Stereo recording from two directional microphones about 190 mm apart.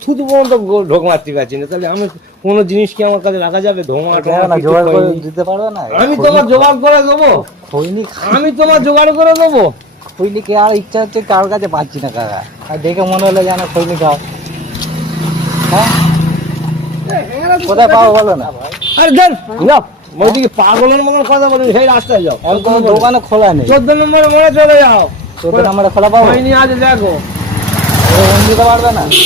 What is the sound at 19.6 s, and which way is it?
Speech, 25° right (ahead or behind).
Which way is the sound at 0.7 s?
30° right (ahead or behind).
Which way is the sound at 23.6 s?
50° right (ahead or behind).